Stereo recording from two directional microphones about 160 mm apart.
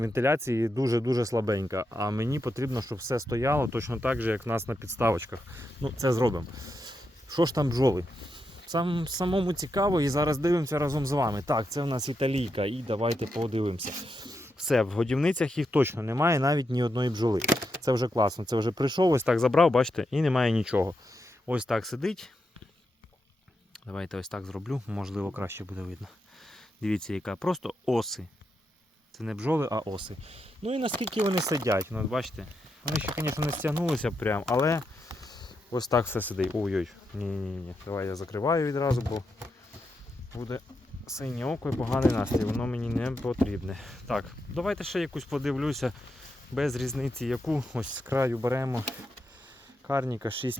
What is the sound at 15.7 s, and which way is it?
Speech, 15° right (ahead or behind).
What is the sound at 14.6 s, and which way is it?
Speech, centre (ahead or behind).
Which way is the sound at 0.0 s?
15° right (ahead or behind).